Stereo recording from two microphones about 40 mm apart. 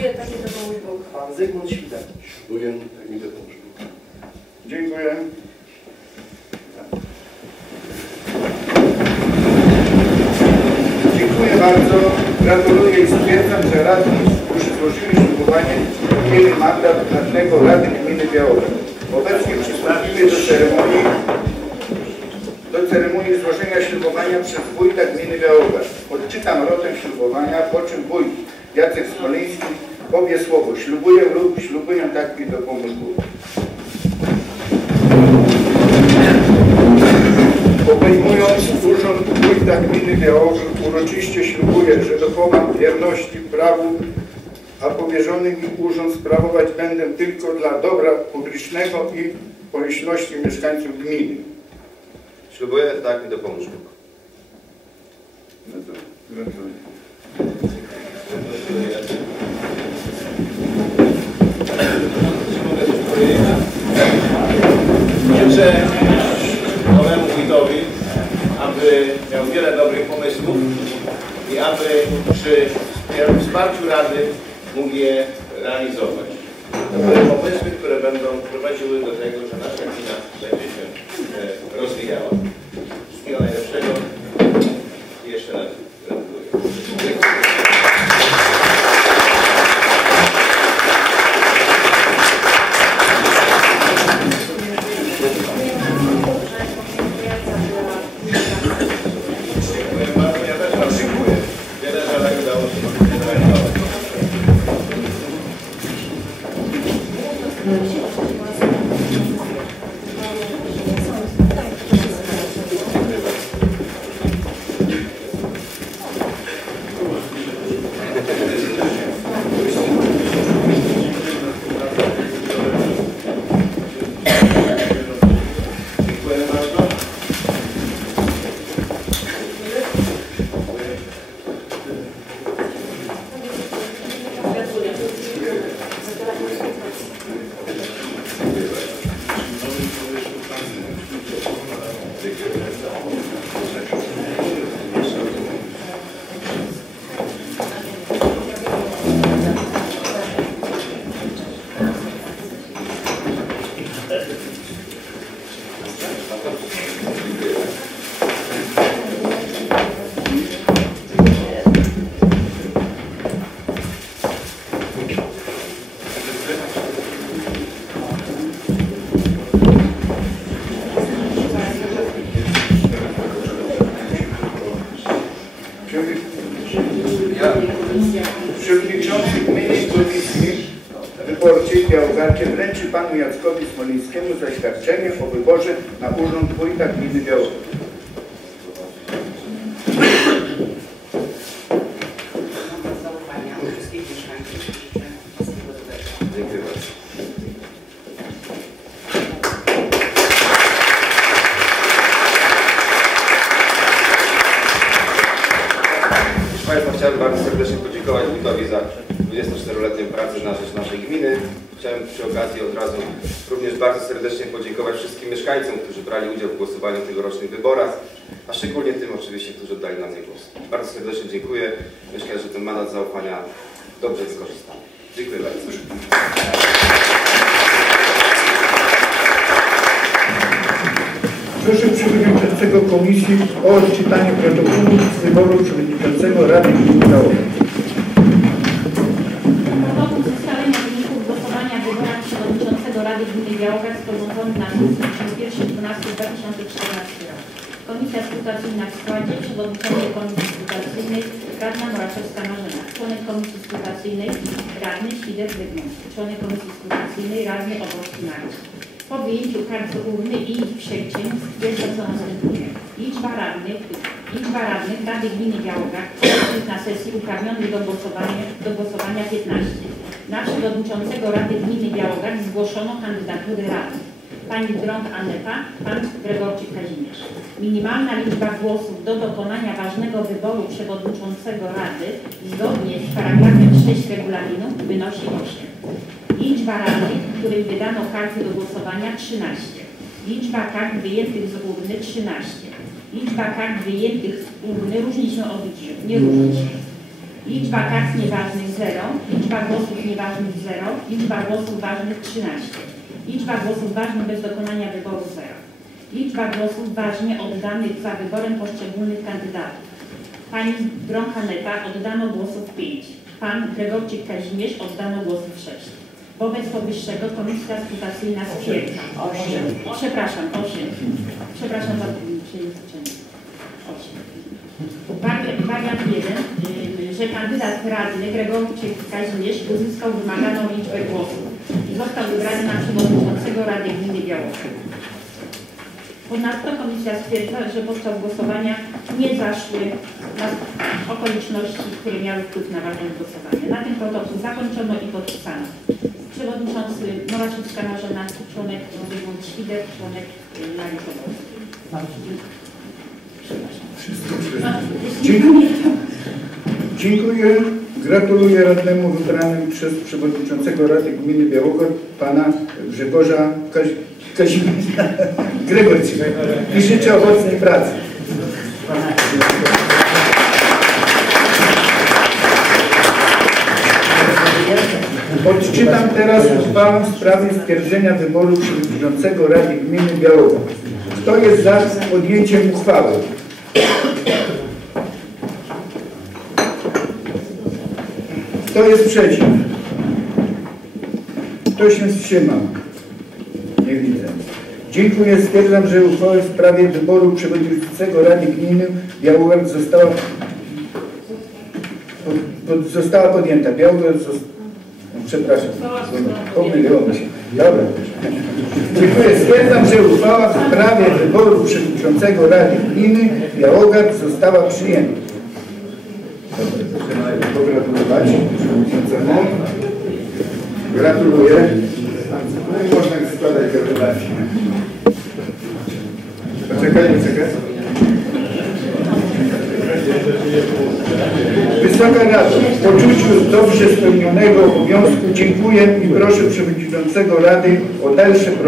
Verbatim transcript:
Takie to mój Bóg. Pan Zygmunt Świderski. Ślubuję Emilię Pącznik. Dziękuję. Dziękuję bardzo. Gratuluję i stwierdzam, że radni, którzy złożyli ślubowanie, mieli mandat radnego Rady Gminy Białogard. Obecnie przystąpimy do ceremonii, do ceremonii złożenia ślubowania przez wójta Gminy Białogard. Odczytam rotę ślubowania, po czym wójt Jacek Smoliński powie słowo ślubuję lub ślubuję tak mi dopomóż Bóg. Obejmując urząd wójta Gminy Białogard, uroczyście ślubuję, że dochowam wierności prawu, a powierzony mi urząd sprawować będę tylko dla dobra publicznego i pomyślności mieszkańców gminy. Ślubuję, tak mi dopomóż Bóg. No to gratuluję. Życzę nowemu wójtowi, aby miał wiele dobrych pomysłów i aby przy wsparciu Rady mógł je realizować. To były pomysły, które będą prowadziły do tego, że nasza gmina będzie się rozwijała. Wszystkiego najlepszego i jeszcze raz gratuluję. Przewodniczący Gminnej Komisji Wyborczej w Białogardzie wręczy panu Jackowi Smolińskiemu zaświadczenie o wyborze na urząd wójta Gminy Białogard. Zaufania wszystkich mieszkańców życzę wszystkiego dobrego. Dziękuję bardzo. Chciałem bardzo serdecznie podziękować wójtowi za dwudziestoczteroletnią pracę na rzecz naszej gminy. Chciałem przy okazji od razu również bardzo serdecznie podziękować wszystkim mieszkańcom, którzy brali udział w głosowaniu w tegorocznych wyborach, a szczególnie tym oczywiście, którzy oddali na mnie głos. Bardzo serdecznie dziękuję. Myślę, że ten mandat zaufania dobrze wykorzystamy. Dziękuję bardzo. Proszę przewodniczącego komisji o odczytanie protokołu z wyboru przewodniczącego Rady Gminy Dałowa. Protokół z ustalenia wyników głosowania w wyborach przewodniczącego Rady Gminy Białogard sporządzonych na dwudziestego pierwszego dwunastego dwa tysiące czternastego roku. Komisja skrutacyjna w składzie: przewodniczący Komisji Skrutacyjnej radna Moraczewska Marzena, członek Komisji Skrutacyjnej radny Świder Zygmunt, członek Komisji Skrutacyjnej radny Oborski Marcin. Po wyjęciu kart z urny i ich przeliczeniu stwierdza, co następuje. Liczba radnych, liczba radnych Rady Gminy Białogard na sesji uprawnionych do głosowania, do głosowania piętnaście. Na przewodniczącego Rady Gminy Białogard zgłoszono kandydatury radnych: pani Drąg Aneta, pan Gregorczyk Kazimierz. Minimalna liczba głosów do dokonania ważnego wyboru przewodniczącego Rady zgodnie z paragrafem sześć regulaminu wynosi osiem. Liczba radnych, którym wydano karty do głosowania trzynaście. Liczba kart wyjętych z urny trzynaście. Liczba kart wyjętych z urny różni się od liczb, nie różni się. Liczba kart nieważnych zero. Liczba głosów nieważnych zero. Liczba głosów ważnych trzynaście. Liczba głosów ważnych bez dokonania wyboru zero. Liczba głosów ważnie oddanych za wyborem poszczególnych kandydatów. Pani Drąg Aneta oddano głosów pięć. Pan Gregorczyk Kazimierz oddano głosów sześć. Wobec powyższego Komisja Skrutacyjna stwierdza. osiem. Przepraszam, osiem. Przepraszam za przejęzyczenie. osiem. Wariant jeden, że kandydat radny Gregorczyk Kazimierz uzyskał wymaganą liczbę głosów i został wybrany na przewodniczącego Rady Gminy Białogard. Ponadto komisja stwierdza, że podczas głosowania nie zaszły okoliczności, które miały wpływ na ważność głosowania. Na tym protokół zakończono i podpisano. Przewodniczący Moraczewska Marzena, członek Zygmunt Świder, członek Mariusz Oborski. Przepraszam. Dziękuję. Dziękuję. Gratuluję radnemu wybranym przez przewodniczącego Rady Gminy Białogard, pana Grzegorza Kazimierza Gregorczyka i życzę owocnej pracy. Odczytam teraz uchwałę w sprawie stwierdzenia wyboru przewodniczącego Rady Gminy Białogard. Kto jest za podjęciem uchwały? Kto jest przeciw? Kto się wstrzymał? Nie widzę. Dziękuję. Stwierdzam, że uchwała w sprawie wyboru przewodniczącego Rady Gminy Białogard została, pod, pod, została podjęta. Białogard została... Przepraszam. Pomyliłem się. Dobra. Dziękuję. Stwierdzam, że uchwała w sprawie wyboru przewodniczącego Rady Gminy Białogard została przyjęta. Pogratulować przewodniczącemu. Gratuluję. Można składać gratulacje. Poczekaj, poczekaj. Wysoka Rado, w poczuciu dobrze spełnionego obowiązku dziękuję i proszę przewodniczącego Rady o dalsze prowadzenie.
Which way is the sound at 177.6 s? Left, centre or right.
Centre.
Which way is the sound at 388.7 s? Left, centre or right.
Centre.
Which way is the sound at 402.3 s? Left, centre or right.
Centre.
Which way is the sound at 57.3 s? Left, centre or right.
Centre.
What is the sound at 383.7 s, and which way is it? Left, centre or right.
Cough, centre.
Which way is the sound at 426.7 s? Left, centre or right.
Centre.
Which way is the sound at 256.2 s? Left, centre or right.
Centre.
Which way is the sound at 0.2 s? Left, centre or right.
Centre.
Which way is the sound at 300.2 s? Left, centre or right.
Centre.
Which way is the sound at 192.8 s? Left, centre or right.
Centre.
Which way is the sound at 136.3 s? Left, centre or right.
Centre.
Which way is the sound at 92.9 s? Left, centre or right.
Centre.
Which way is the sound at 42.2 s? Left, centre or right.
Centre.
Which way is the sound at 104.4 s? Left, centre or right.
Centre.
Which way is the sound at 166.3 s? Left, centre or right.
Centre.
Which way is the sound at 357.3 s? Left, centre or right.
Centre.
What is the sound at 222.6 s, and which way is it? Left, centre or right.
A man's voice, centre.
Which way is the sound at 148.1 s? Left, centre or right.
Centre.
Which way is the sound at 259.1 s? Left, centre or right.
Centre.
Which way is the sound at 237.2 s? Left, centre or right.
Centre.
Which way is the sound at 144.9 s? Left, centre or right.
Centre.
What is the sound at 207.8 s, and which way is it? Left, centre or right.
A man's voice, centre.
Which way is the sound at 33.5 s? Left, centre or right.
Centre.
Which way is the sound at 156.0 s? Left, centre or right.
Centre.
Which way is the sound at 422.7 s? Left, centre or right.
Centre.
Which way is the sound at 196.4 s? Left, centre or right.
Centre.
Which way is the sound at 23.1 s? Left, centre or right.
Centre.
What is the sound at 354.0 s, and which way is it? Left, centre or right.
Speech, centre.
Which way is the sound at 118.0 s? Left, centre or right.
Centre.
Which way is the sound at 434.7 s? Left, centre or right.
Centre.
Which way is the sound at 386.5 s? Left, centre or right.
Centre.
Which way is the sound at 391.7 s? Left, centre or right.
Centre.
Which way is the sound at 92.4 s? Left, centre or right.
Centre.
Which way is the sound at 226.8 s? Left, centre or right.
Centre.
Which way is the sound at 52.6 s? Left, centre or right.
Centre.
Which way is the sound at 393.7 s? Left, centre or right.
Centre.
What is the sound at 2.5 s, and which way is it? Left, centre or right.
A man's voice, centre.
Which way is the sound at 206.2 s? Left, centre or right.
Centre.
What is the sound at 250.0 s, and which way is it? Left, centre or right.
Speech, centre.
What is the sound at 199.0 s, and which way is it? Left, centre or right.
Tap, centre.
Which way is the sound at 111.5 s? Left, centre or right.
Centre.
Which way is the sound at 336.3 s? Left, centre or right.
Centre.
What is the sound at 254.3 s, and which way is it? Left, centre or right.
Speech, centre.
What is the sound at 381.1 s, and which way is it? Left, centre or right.
A man's voice, centre.